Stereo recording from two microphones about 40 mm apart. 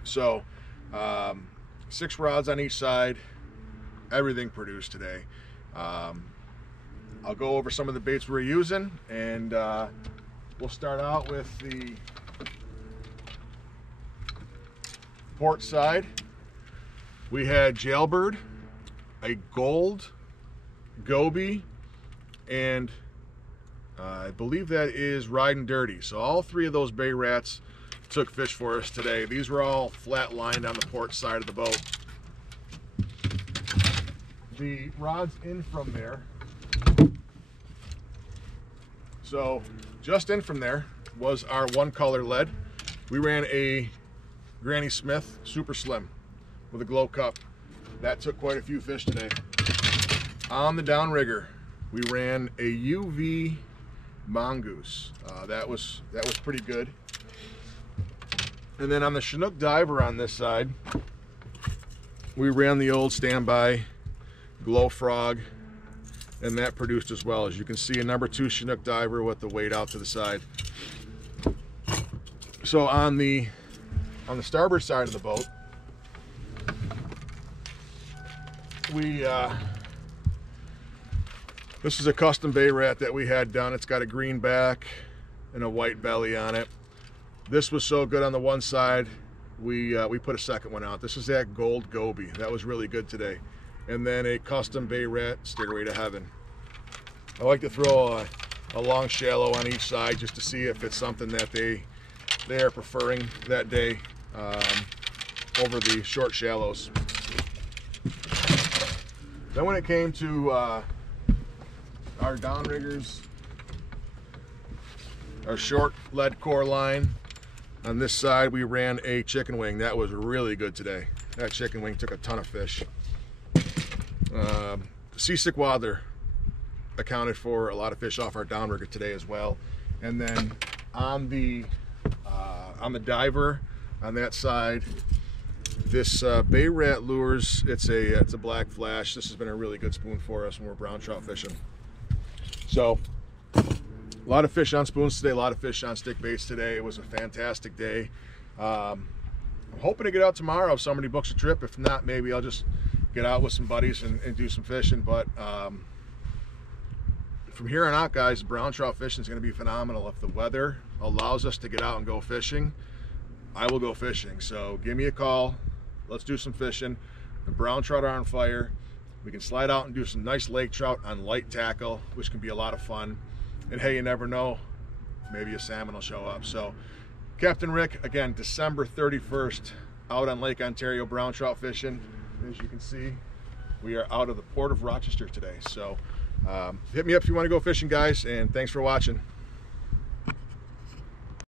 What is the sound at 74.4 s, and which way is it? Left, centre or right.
Speech, centre.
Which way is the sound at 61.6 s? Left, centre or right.
Left.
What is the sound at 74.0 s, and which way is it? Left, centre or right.
Music, centre.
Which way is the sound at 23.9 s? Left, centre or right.
Centre.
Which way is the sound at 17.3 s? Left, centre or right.
Centre.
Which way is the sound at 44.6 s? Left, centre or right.
Centre.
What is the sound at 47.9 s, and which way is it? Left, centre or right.
Speech, centre.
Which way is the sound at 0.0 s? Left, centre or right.
Centre.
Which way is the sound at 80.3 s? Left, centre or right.
Centre.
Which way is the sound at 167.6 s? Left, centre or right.
Centre.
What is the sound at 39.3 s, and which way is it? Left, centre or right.
Speech, centre.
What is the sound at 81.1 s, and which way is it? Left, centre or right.
Speech, centre.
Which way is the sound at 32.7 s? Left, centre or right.
Centre.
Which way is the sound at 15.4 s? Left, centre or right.
Centre.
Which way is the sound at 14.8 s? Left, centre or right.
Centre.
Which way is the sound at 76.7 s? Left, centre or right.
Centre.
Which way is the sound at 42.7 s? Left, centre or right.
Centre.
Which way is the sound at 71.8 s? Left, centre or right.
Left.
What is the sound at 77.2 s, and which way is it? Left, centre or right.
Music, centre.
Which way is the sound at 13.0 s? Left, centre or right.
Centre.